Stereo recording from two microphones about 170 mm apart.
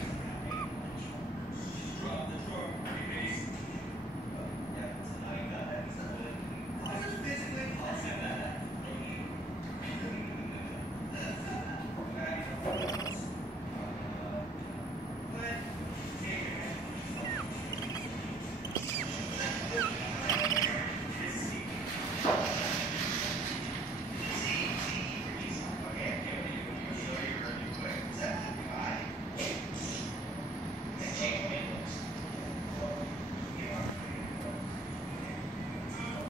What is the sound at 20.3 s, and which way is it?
Music, 20° left (ahead or behind).